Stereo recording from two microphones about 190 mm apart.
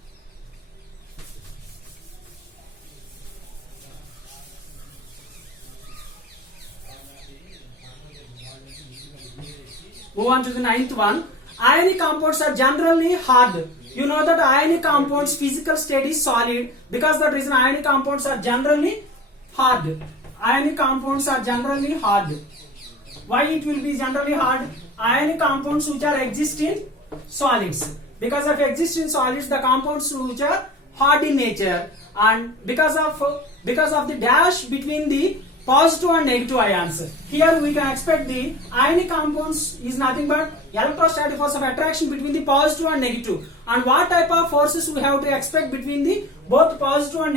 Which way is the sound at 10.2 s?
20° left (ahead or behind).